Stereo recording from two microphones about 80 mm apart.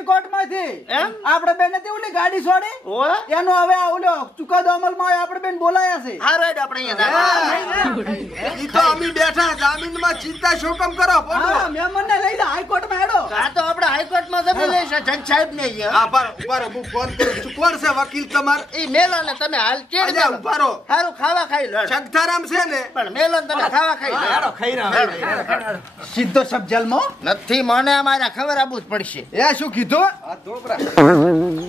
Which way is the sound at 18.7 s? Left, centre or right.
Centre.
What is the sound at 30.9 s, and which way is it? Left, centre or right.
Speech, centre.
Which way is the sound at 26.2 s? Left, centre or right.
Centre.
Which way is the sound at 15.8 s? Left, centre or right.
Centre.